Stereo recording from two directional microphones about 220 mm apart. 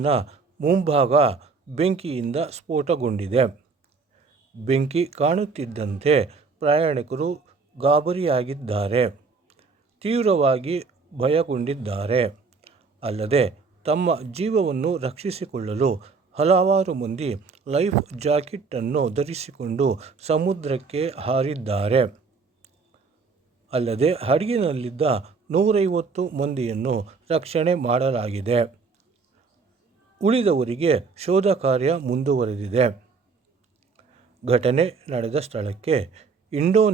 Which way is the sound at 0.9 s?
25° right (ahead or behind).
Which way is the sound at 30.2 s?
25° right (ahead or behind).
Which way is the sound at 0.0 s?
25° right (ahead or behind).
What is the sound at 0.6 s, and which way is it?
A man's voice, 40° right (ahead or behind).